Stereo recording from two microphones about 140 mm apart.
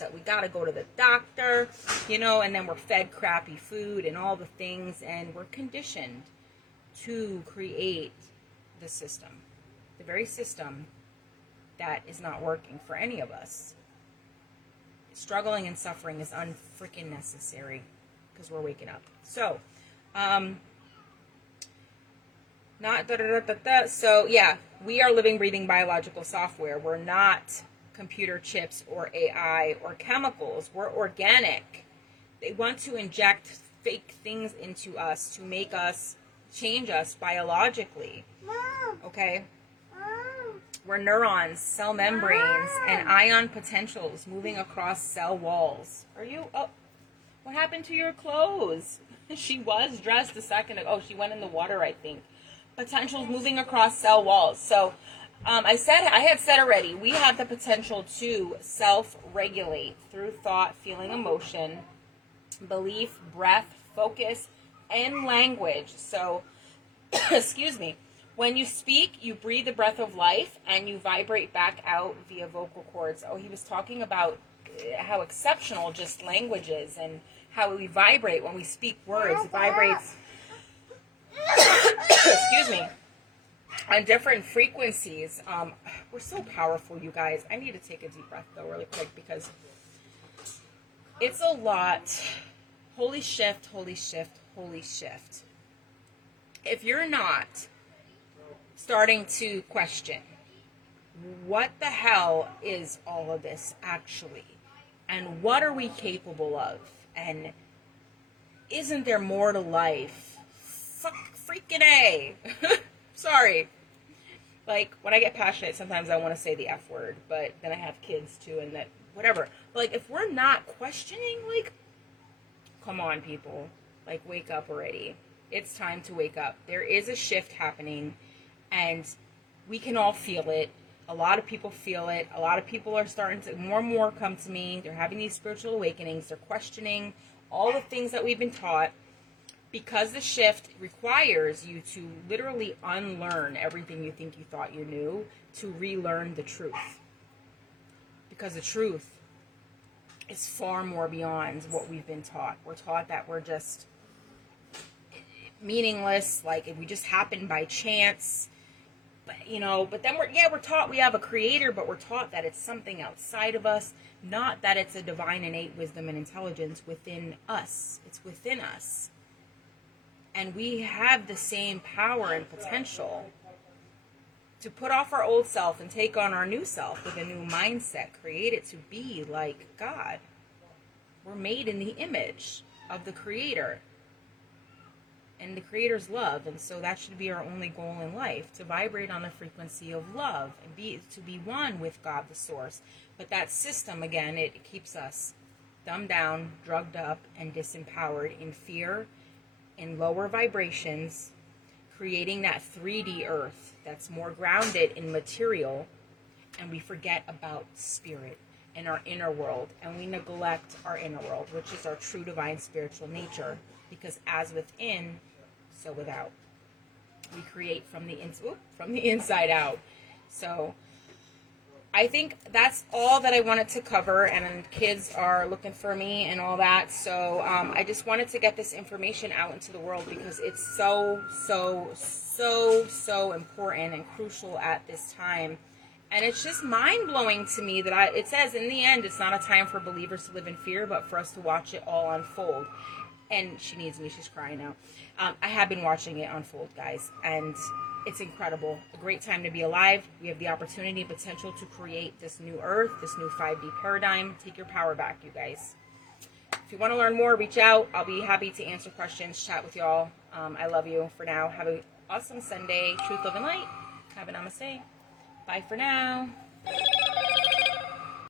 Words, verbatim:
that we got to go to the doctor, you know, and then we're fed crappy food and all the things, and we're conditioned to create the system, the very system that is not working for any of us. Struggling and suffering is unfreaking necessary because we're waking up. So, um, not da da da da da. So yeah, we are living, breathing biological software. We're not computer chips or A I or chemicals. We're organic. They want to inject fake things into us to make us change us biologically. Mom. Okay? Mom. We're neurons, cell membranes, Mom. and ion potentials moving across cell walls. Are you... Oh, what happened to your clothes? She was dressed a second ago. Oh, she went in the water, I think. Potentials moving across cell walls. So, um, I said, I had said already, we have the potential to self-regulate through thought, feeling, emotion, belief, breath, focus, and language. So, excuse me, when you speak, you breathe the breath of life and you vibrate back out via vocal cords. Oh, he was talking about how exceptional just language is and how we vibrate when we speak words. It vibrates, excuse me, on different frequencies. Um, we're so powerful, you guys. I need to take a deep breath, though, really quick, because it's a lot. Holy shift, holy shift, holy shift. If you're not starting to question what the hell is all of this actually, and what are we capable of, and isn't there more to life? Fuck, freaking A. Sorry. Like, when I get passionate, sometimes I want to say the F word, but then I have kids too, and that, whatever. But like, if we're not questioning, like, come on, people. Like, wake up already. It's time to wake up. There is a shift happening, and we can all feel it. A lot of people feel it. A lot of people are starting to, more and more come to me. They're having these spiritual awakenings. They're questioning all the things that we've been taught, because the shift requires you to literally unlearn everything you think you thought you knew to relearn the truth. Because the truth is far more beyond what we've been taught. We're taught that we're just meaningless, like if we just happen by chance. But, you know, but then we're, yeah, we're taught we have a creator, but we're taught that it's something outside of us, not that it's a divine innate wisdom and intelligence within us. It's within us. And we have the same power and potential to put off our old self and take on our new self with a new mindset, create it to be like God. We're made in the image of the Creator and the Creator's love, and so that should be our only goal in life, to vibrate on the frequency of love and be to be one with God the Source. But that system, again, it, it keeps us dumbed down, drugged up, and disempowered in fear, in lower vibrations, creating that three D earth that's more grounded in material, and we forget about spirit and our inner world, and we neglect our inner world, which is our true divine spiritual nature, because as within, so without. We create from the ins- oops, from the inside out. So I think that's all that I wanted to cover, and kids are looking for me and all that. So um, I just wanted to get this information out into the world because it's so, so, so, so important and crucial at this time. And it's just mind-blowing to me that I, it says in the end, it's not a time for believers to live in fear, but for us to watch it all unfold. And she needs me. She's crying now. Um, I have been watching it unfold, guys. And it's incredible. A great time to be alive. We have the opportunity and potential to create this new earth, this new five D paradigm. Take your power back, you guys. If you want to learn more, reach out. I'll be happy to answer questions, chat with y'all. Um, I love you. For now, have an awesome Sunday. Truth, love, and light. Have a namaste. Bye for now.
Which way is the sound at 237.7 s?
5° left (ahead or behind).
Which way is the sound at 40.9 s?
20° right (ahead or behind).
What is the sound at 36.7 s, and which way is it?
Speech, 30° right (ahead or behind).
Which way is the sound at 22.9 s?
20° right (ahead or behind).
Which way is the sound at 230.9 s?
20° right (ahead or behind).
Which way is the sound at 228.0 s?
5° right (ahead or behind).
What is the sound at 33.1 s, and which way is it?
A woman's voice, 25° right (ahead or behind).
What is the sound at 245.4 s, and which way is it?
A woman's voice, 30° right (ahead or behind).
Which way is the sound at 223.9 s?
25° right (ahead or behind).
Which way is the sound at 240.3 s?
30° right (ahead or behind).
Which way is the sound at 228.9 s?
20° right (ahead or behind).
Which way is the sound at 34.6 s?
Centre (ahead or behind).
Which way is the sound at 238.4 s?
35° right (ahead or behind).